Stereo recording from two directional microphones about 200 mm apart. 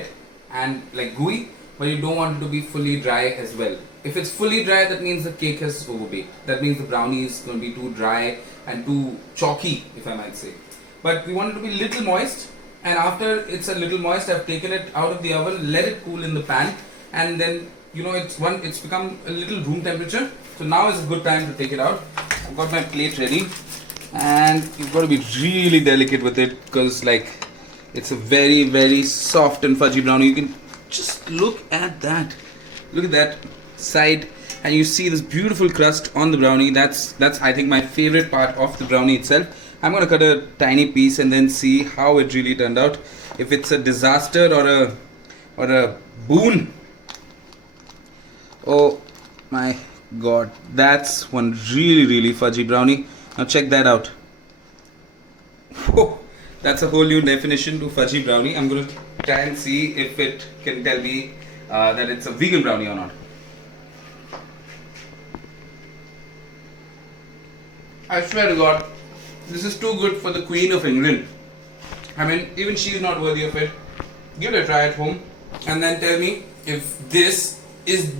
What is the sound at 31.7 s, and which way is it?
Speech, 35° right (ahead or behind).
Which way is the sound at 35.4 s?
60° right (ahead or behind).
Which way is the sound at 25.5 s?
40° right (ahead or behind).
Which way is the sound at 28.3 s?
25° right (ahead or behind).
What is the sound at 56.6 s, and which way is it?
Speech, 60° right (ahead or behind).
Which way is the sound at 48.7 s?
25° right (ahead or behind).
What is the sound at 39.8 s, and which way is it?
A man's voice, 30° right (ahead or behind).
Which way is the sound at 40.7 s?
50° right (ahead or behind).